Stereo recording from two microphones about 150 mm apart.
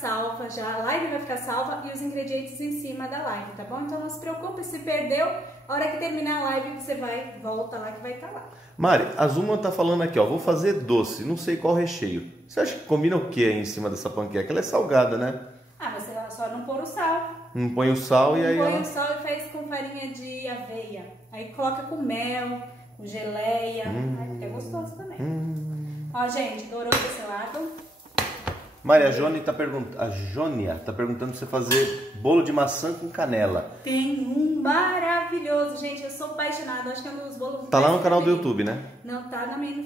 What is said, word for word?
salva já, a live vai ficar salva e os ingredientes em cima da live, tá bom? Então não se preocupe, se perdeu, a hora que terminar a live você vai, volta lá que vai estar lá. Mari, a Zuma tá falando aqui, ó, vou fazer doce, não sei qual recheio. Você acha que combina o que em cima dessa panqueca? Ela é salgada, né? Ah, mas você só não pôr o sal. Não põe o sal não e aí põe ela... o sal e faz com farinha de aveia. Aí coloca com mel, com geleia, hum, aí fica gostoso também. Hum. Ó, gente, dourou desse lado. Maria, a Jônia tá perguntando, a Jônia tá perguntando se você fazer bolo de maçã com canela. Tem um maravilhoso, gente, eu sou apaixonada, acho que é um dos bolos. Tá lá no canal do YouTube, né? Não, tá na minha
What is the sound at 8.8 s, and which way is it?
A man's voice, 5° right (ahead or behind).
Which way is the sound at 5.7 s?
20° left (ahead or behind).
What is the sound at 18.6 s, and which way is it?
A woman's voice, 20° left (ahead or behind).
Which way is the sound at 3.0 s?
20° left (ahead or behind).